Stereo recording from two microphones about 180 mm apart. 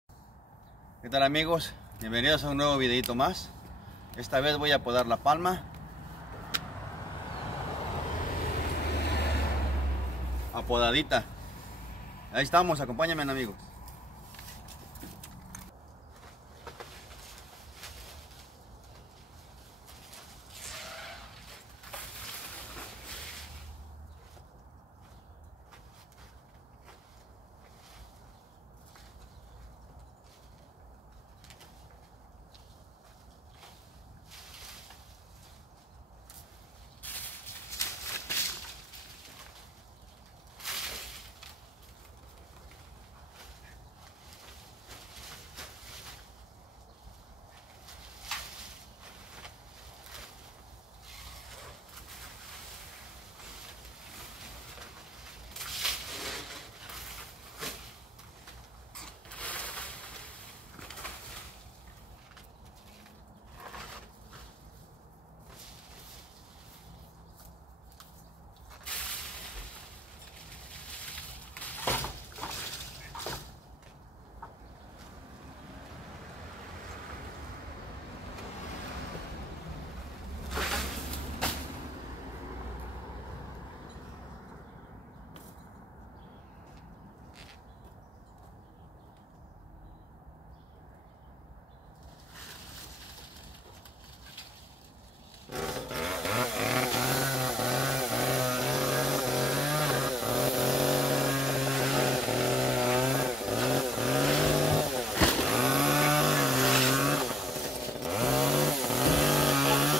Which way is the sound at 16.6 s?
Centre (ahead or behind).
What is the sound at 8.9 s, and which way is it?
Vehicle, 65° left (ahead or behind).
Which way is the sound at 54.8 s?
5° right (ahead or behind).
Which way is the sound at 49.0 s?
5° right (ahead or behind).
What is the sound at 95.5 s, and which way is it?
Chainsaw, centre (ahead or behind).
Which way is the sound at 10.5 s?
10° left (ahead or behind).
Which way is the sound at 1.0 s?
5° right (ahead or behind).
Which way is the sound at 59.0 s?
5° left (ahead or behind).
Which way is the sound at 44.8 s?
Centre (ahead or behind).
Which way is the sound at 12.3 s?
5° right (ahead or behind).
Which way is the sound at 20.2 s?
Centre (ahead or behind).